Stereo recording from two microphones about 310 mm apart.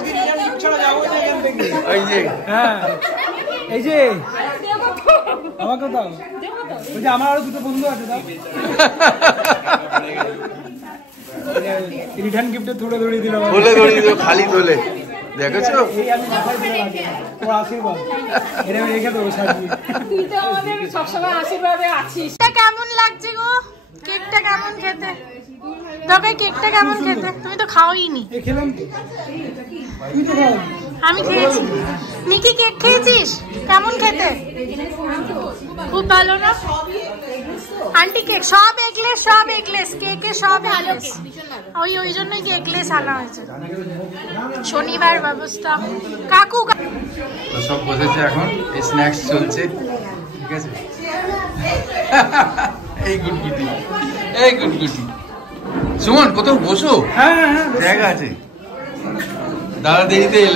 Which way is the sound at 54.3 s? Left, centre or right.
Centre.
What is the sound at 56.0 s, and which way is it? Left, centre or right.
A man's voice, centre.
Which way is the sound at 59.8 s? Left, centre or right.
Centre.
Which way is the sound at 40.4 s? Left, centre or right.
Centre.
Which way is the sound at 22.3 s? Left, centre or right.
Centre.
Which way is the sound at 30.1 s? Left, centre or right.
Right.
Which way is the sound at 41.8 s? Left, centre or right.
Centre.